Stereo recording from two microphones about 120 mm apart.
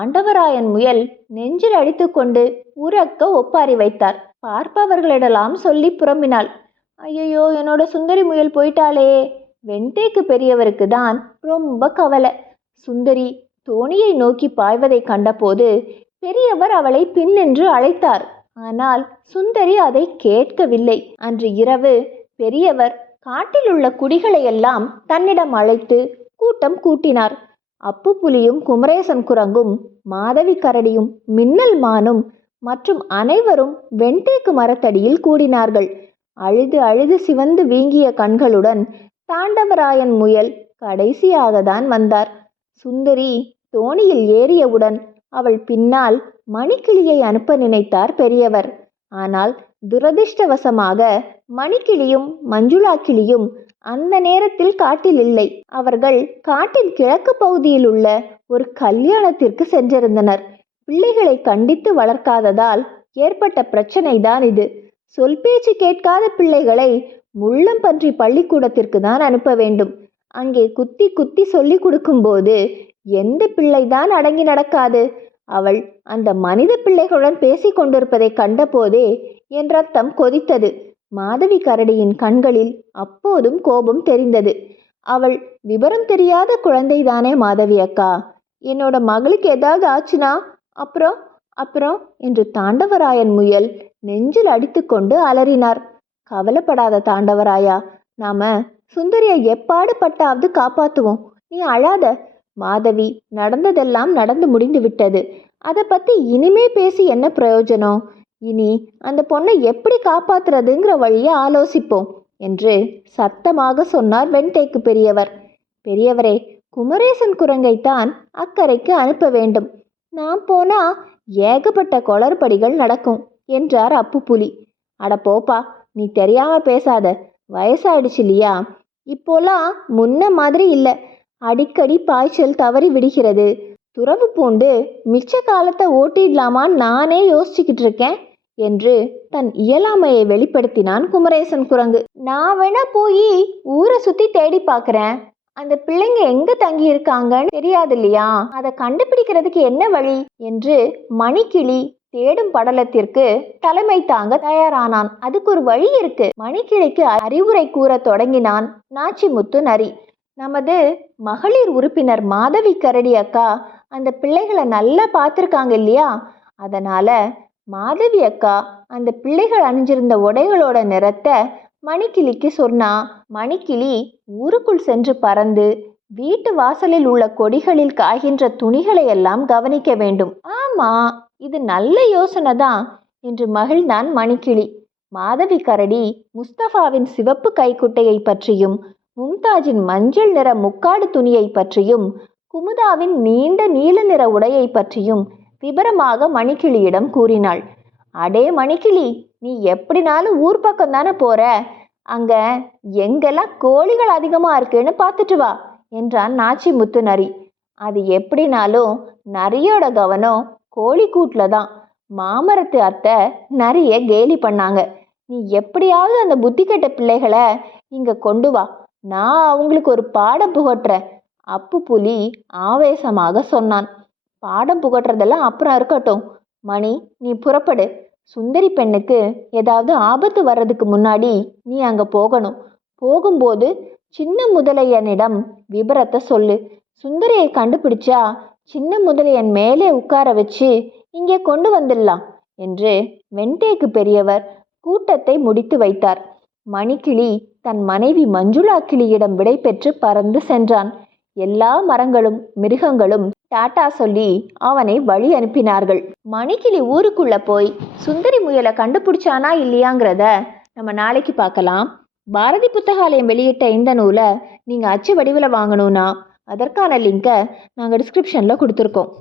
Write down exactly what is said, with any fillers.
ஆண்டவராயன் முயல் நெஞ்சில் அடித்து கொண்டு உறக்க ஒப்பாரி வைத்தார். பார்ப்பவர்களிடலாம் சொல்லி புறம்பினாள். ஐயோ, என்னோட சுந்தரி முயல் போயிட்டாளே. வெண்தேக்கு பெரியவருக்கு தான் ரொம்ப கவலை. சுந்தரி தோணியை நோக்கி பாய்வதை கண்டபோது பெரியவர் அவளை பின்னென்று அழைத்தார். ஆனால் சுந்தரி அதை கேட்கவில்லை. அன்று இரவு பெரியவர் காட்டில் உள்ள குடிகளையெல்லாம் தன்னிடம் அழைத்து கூட்டம் கூட்டினார். அப்பு புலியும் குமரேசன் குரங்கும் மாதவி கரடியும் மின்னல் மானும் மற்றும் அனைவரும் வெண்தேக்கு மரத்தடியில் கூடினார்கள். அழுது அழுது சிவந்து வீங்கிய கண்களுடன் தாண்டவராயன் முயல் கடைசியாக தான் வந்தார். சுந்தரி தோணியில் ஏறியவுடன் அவள் பின்னால் மணிக்கிளியை அனுப்ப நினைத்தார் பெரியவர். ஆனால் துரதிர்ஷ்டவசமாக மணிக்கிளியும் மஞ்சுளா கிளியும் அந்த நேரத்தில் காட்டில் இல்லை. அவர்கள் காட்டின் கிழக்கு பகுதியில் உள்ள ஒரு கல்யாணத்திற்கு சென்றிருந்தனர். பிள்ளைகளை கண்டித்து வளர்க்காததால் ஏற்பட்ட பிரச்சனை தான் இது. சொல் பேச்சு கேட்காத பிள்ளைகளை முள்ளம்பன்றி பள்ளிக்கூடத்திற்கு தான் அனுப்ப வேண்டும். அங்கே குத்தி குத்தி சொல்லி கொடுக்கும்போது எந்த பிள்ளைதான் அடங்கி நடக்காது? அவள் அந்த மனித பிள்ளைகளுடன் பேசி கொண்டிருப்பதை கண்டபோதே என் ரத்தம் கொதித்தது. மாதவி கரடியின் கண்களில் அப்போதும் கோபம் தெரிந்தது. அவள் விவரம் தெரியாத குழந்தைதானே மாதவி அக்கா, என்னோட மகளுக்கு ஏதாவது ஆச்சுனா அப்புறம் அப்புறம் என்று தாண்டவராயன் முயல் நெஞ்சில் அடித்து கொண்டு அலறினார். கவலைப்படாத தாண்டவராயா, நாம சுந்தரியை எப்பாடு பட்டாவது காப்பாற்றுவோம், நீ அழாத. மாதவி, நடந்ததெல்லாம் நடந்து முடிந்து விட்டது. அதை பற்றி இனிமே பேசி என்ன பிரயோஜனம்? இனி அந்த பொண்ணை எப்படி காப்பாற்றுறதுங்கிற வழியை ஆலோசிப்போம் என்று சத்தமாக சொன்னார் வெண்தேக்கு பெரியவர். பெரியவரே, குமரேசன் குரங்கைத்தான் அக்கறைக்கு அனுப்ப வேண்டும். நாம் போனா ஏகப்பட்ட குளறுபடிகள் நடக்கும் என்றார் அப்பு புலி. அட போப்பா, நீ தெரியாம பேசாத. வயசாயிடுச்சு இல்லையா? இப்போலாம் முன்ன மாதிரி இல்லை. அடிக்கடி பாய்ச்சல் தவறி விடுகிறது. துறவு பூண்டு மிச்ச காலத்தை ஓட்டிடலாமான்னு நானே யோசிச்சுக்கிட்டு இருக்கேன் என்று தன் இயலாமையை வெளிப்படுத்தினான் குமரேசன் குரங்கு. நான் வேணா போய் ஊரை சுத்தி தேடி பார்க்குறேன். அந்த பிள்ளைங்க எங்க தங்கி இருக்காங்கன்னு தெரியாது இல்லையா? அதை கண்டுபிடிக்கிறதுக்கு என்ன வழி என்று மணிக்கிளி தேடும் படலத்திற்கு தலைமை தாங்க தயாரானான். அதுக்கு ஒரு வழி இருக்கு. மணிக்கிளிக்கு அறிவுரை கூற தொடங்கினான் நாச்சிமுத்து நரி. நமது மகளிர் உறுப்பினர் மாதவி கரடி அக்கா அந்த பிள்ளைகளை நல்லா பார்த்துருக்காங்க இல்லையா? அதனால மாதவி அக்கா அந்த பிள்ளைகள் அணிஞ்சிருந்த உடைகளோட நிறத்தை மணிக்கிளிக்கு சொன்னா, மணிக்கிளி ஊருக்குள் சென்று பறந்து வீட்டு வாசலில் உள்ள கொடிகளில் காய்கின்ற துணிகளை எல்லாம் கவனிக்க வேண்டும். ஆமா, இது நல்ல யோசனை தான் என்று மகிழ்ந்தான் மணிக்கிளி. மாதவி கரடி முஸ்தபாவின் சிவப்பு கைக்குட்டையை பற்றியும் மும்தாஜின் மஞ்சள் நிற முக்காடு துணியை பற்றியும் குமுதாவின் நீண்ட நீல நிற உடையை பற்றியும் விபரமாக மணிக்கிளியிடம் கூறினாள். அடே மணிக்கிளி, நீ எப்படினாலும் ஊர் பக்கம் தானே போற, அங்க எங்கெல்லாம் கோழிகள் அதிகமா இருக்குன்னு பார்த்துட்டு வா என்றான் நாச்சிமுத்து நரி. அது எப்படினாலும் நரியோட கவனம் கோழி கூட்டுல தான். மாமரத்து அத்தை நரிய கேலி பண்ணாங்க. நீ எப்படியாவது அந்த புத்தி கெட்ட பிள்ளைகளை இங்க கொண்டு வா, நான் அவங்களுக்கு ஒரு பாடம் புகட்டுறேன் அப்பு புலி ஆவேசமாக சொன்னான். பாடம் புகட்டுறதெல்லாம் அப்புறம் இருக்கட்டும். மணி, நீ புறப்படு. சுந்தரி பெண்ணுக்கு ஏதாவது ஆபத்து வர்றதுக்கு முன்னாடி நீ அங்க போகணும். போகும்போது சின்ன முதலையனிடம் விபரத்தை சொல்லு. சுந்தரியை கண்டுபிடிச்சா சின்ன முதலையன் மேலே உட்கார வச்சு இங்கே கொண்டு வந்துடலாம் என்று வெண்தேக்கு பெரியவர் கூட்டத்தை முடித்து வைத்தார். மணிக்கிளி தன் மனைவி மஞ்சுளா கிளியிடம் விடை பெற்று பறந்து சென்றான். எல்லா மரங்களும் மிருகங்களும் டாட்டா சொல்லி அவனை வழி அனுப்பினார்கள். மணிக்கிளி ஊருக்குள்ள போய் சுந்தரி முயலை கண்டுபிடிச்சானா இல்லையாங்கிறத நம்ம நாளைக்கு பார்க்கலாம். பாரதி புத்தகாலயம் வெளியிட்ட இந்த நூலை நீங்கள் அச்சு வடிவில் வாங்கணும்னா அதற்கான லிங்கை நாங்கள் டிஸ்கிரிப்ஷனில் கொடுத்துருக்கோம்.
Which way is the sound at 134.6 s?
30° left (ahead or behind).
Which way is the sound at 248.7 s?
35° right (ahead or behind).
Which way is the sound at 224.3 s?
35° right (ahead or behind).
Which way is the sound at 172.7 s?
30° right (ahead or behind).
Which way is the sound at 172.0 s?
5° right (ahead or behind).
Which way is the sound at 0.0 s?
10° left (ahead or behind).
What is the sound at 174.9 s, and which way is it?
A woman's voice, 30° right (ahead or behind).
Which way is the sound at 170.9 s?
30° right (ahead or behind).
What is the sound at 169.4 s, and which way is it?
A woman's voice, 30° right (ahead or behind).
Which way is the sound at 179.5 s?
30° right (ahead or behind).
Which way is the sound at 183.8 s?
Centre (ahead or behind).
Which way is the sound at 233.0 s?
55° right (ahead or behind).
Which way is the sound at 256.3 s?
50° right (ahead or behind).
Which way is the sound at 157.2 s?
30° right (ahead or behind).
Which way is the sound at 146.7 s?
30° right (ahead or behind).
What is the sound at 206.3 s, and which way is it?
A woman's voice, 20° right (ahead or behind).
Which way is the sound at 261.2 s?
35° left (ahead or behind).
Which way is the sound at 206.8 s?
35° right (ahead or behind).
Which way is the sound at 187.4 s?
35° right (ahead or behind).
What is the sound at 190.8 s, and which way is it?
A woman's voice, 5° right (ahead or behind).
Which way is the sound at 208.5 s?
35° right (ahead or behind).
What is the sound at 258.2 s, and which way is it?
A woman's voice, 10° left (ahead or behind).